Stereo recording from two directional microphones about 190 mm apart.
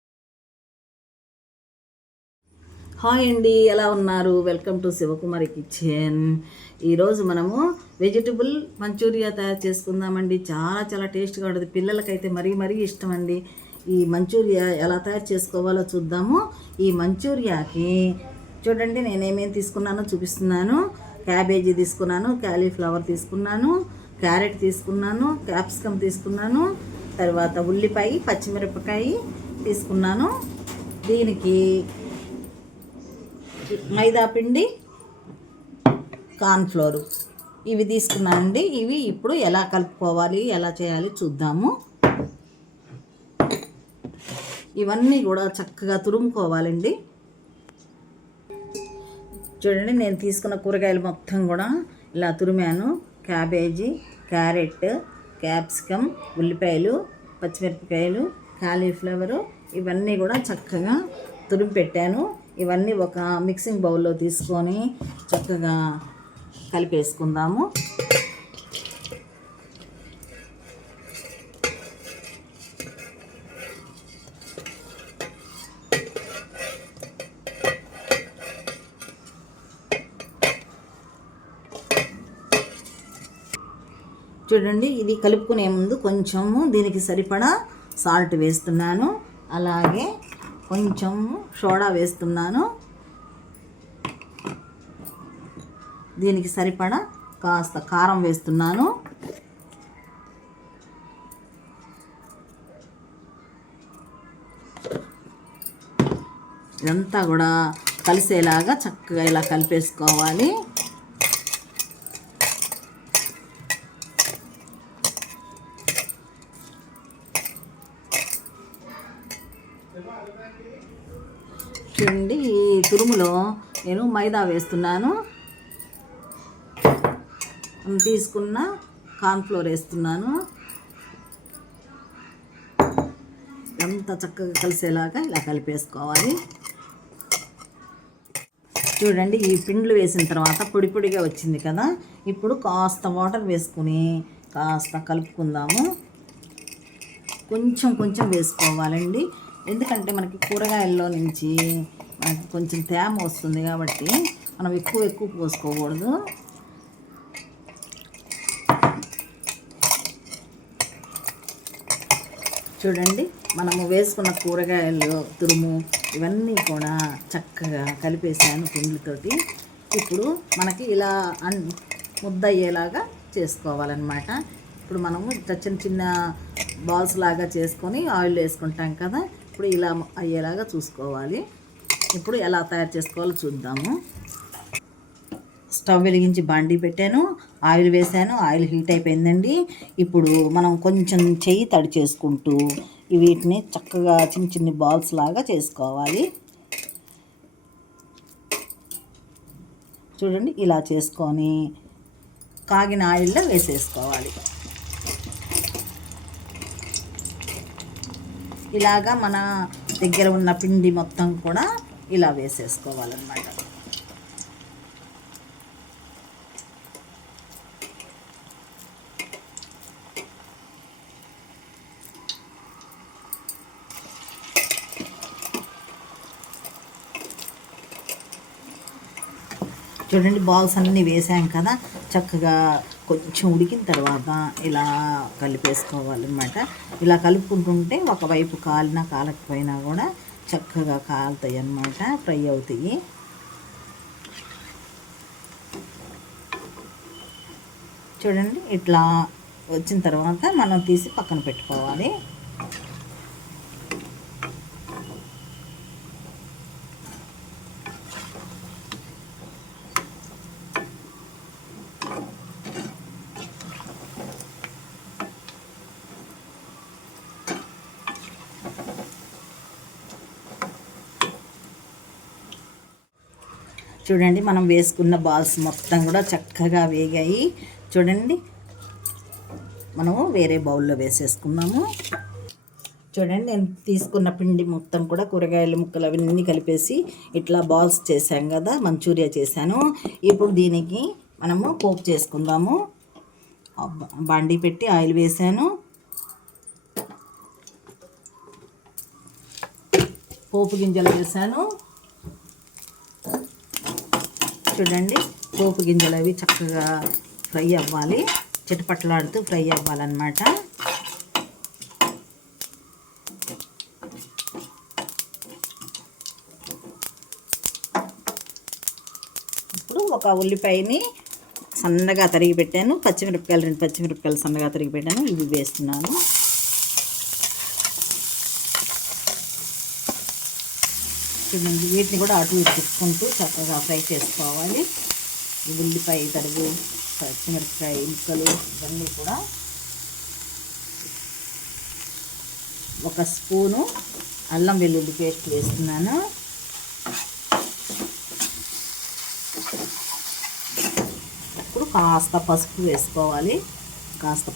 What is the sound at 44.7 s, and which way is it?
A woman's voice, 25° left (ahead or behind).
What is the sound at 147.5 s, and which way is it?
Speech, 10° left (ahead or behind).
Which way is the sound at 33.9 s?
35° left (ahead or behind).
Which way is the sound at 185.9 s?
60° left (ahead or behind).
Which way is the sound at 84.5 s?
20° left (ahead or behind).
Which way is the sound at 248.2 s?
65° left (ahead or behind).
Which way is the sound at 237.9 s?
60° left (ahead or behind).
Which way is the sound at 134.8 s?
20° left (ahead or behind).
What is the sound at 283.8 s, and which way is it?
Speech, 35° left (ahead or behind).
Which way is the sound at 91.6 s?
10° left (ahead or behind).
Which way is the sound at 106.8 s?
10° left (ahead or behind).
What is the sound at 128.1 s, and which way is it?
Speech, 10° left (ahead or behind).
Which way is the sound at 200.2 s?
30° left (ahead or behind).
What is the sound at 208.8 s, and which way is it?
A woman's voice, 60° left (ahead or behind).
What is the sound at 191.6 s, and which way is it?
Speech, 30° left (ahead or behind).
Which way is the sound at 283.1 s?
35° left (ahead or behind).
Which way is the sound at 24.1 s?
15° left (ahead or behind).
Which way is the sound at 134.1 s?
15° left (ahead or behind).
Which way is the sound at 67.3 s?
15° left (ahead or behind).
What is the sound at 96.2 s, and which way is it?
Speech, 15° left (ahead or behind).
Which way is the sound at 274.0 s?
65° left (ahead or behind).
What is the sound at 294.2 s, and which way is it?
Speech, 60° left (ahead or behind).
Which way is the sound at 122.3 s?
20° left (ahead or behind).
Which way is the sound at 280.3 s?
65° left (ahead or behind).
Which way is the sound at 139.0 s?
15° left (ahead or behind).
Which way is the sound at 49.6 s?
20° left (ahead or behind).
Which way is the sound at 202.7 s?
60° left (ahead or behind).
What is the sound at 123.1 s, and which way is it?
Speech, 10° left (ahead or behind).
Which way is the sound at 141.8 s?
5° right (ahead or behind).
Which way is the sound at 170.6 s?
20° left (ahead or behind).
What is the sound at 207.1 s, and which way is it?
Water, 10° right (ahead or behind).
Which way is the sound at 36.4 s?
30° left (ahead or behind).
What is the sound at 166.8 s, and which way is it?
A woman's voice, 15° left (ahead or behind).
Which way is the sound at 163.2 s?
15° left (ahead or behind).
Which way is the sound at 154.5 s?
20° left (ahead or behind).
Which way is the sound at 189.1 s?
70° left (ahead or behind).